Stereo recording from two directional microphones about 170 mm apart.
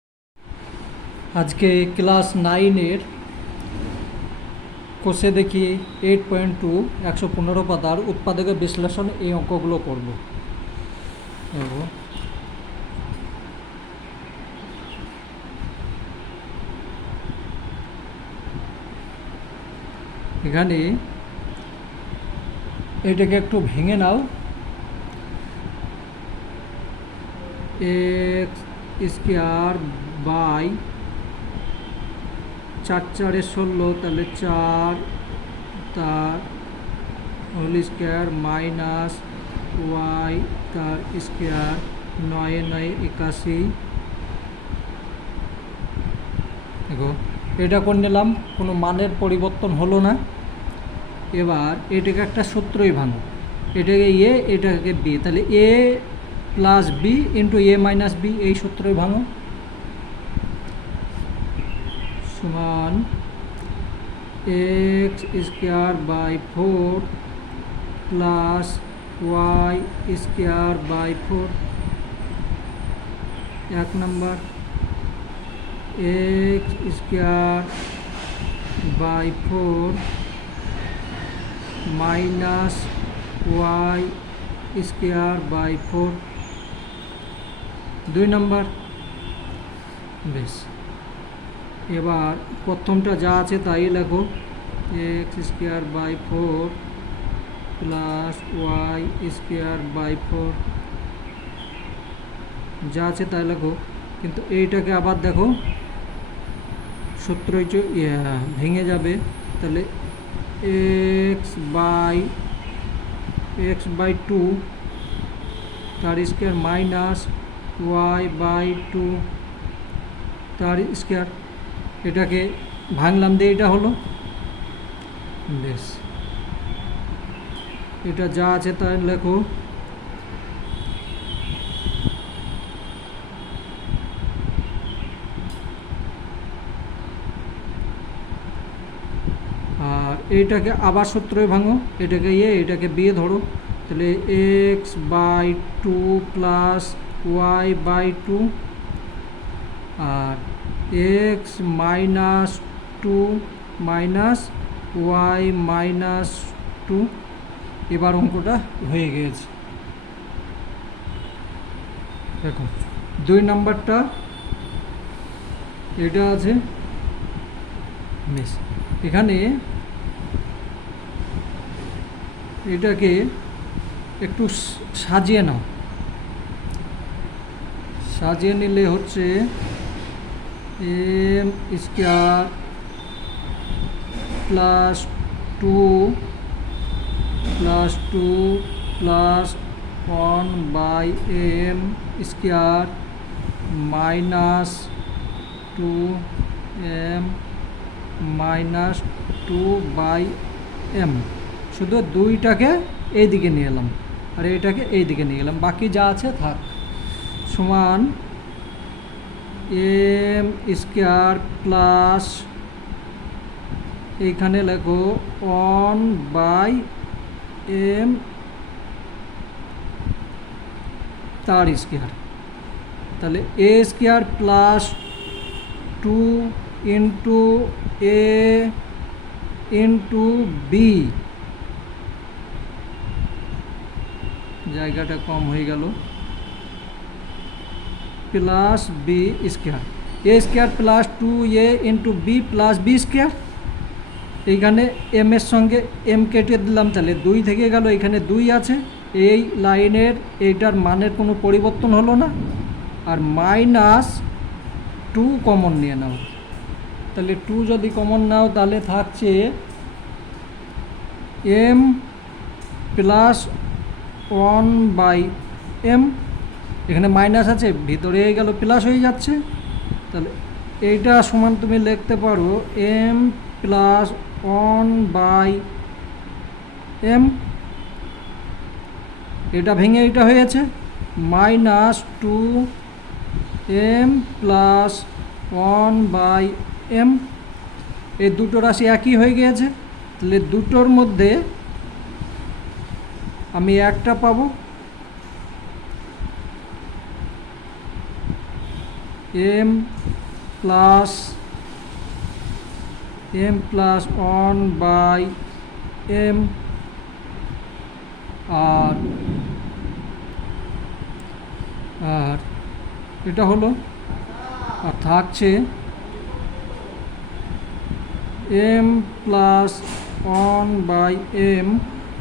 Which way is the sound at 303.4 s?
75° left (ahead or behind).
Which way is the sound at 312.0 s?
65° left (ahead or behind).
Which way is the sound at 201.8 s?
75° left (ahead or behind).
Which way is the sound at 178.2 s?
70° left (ahead or behind).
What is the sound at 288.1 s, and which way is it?
A woman's voice, 70° left (ahead or behind).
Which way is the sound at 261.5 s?
70° left (ahead or behind).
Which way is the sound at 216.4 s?
75° left (ahead or behind).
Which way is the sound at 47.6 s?
55° left (ahead or behind).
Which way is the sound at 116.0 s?
80° left.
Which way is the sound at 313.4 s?
70° left (ahead or behind).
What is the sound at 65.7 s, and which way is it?
Speech, 75° left (ahead or behind).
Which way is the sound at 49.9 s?
60° left (ahead or behind).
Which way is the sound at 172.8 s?
85° left.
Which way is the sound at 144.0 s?
80° left.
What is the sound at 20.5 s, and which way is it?
Speech, 85° left.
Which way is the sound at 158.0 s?
70° left (ahead or behind).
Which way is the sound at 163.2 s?
80° left.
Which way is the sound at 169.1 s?
75° left (ahead or behind).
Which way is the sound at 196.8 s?
80° left.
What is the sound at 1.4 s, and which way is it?
Speech, 55° left (ahead or behind).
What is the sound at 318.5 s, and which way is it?
Speech, 70° left (ahead or behind).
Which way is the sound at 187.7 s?
75° left (ahead or behind).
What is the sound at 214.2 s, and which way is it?
Speech, 75° left (ahead or behind).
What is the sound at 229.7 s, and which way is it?
Speech, 85° left.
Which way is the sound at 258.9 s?
45° left (ahead or behind).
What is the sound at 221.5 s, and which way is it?
Speech, 80° left.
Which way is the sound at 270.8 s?
75° left (ahead or behind).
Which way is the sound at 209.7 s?
80° left.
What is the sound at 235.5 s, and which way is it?
Speech, 80° left.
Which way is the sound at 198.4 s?
75° left (ahead or behind).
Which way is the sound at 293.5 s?
70° left (ahead or behind).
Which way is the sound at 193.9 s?
75° left (ahead or behind).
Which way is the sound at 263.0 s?
70° left (ahead or behind).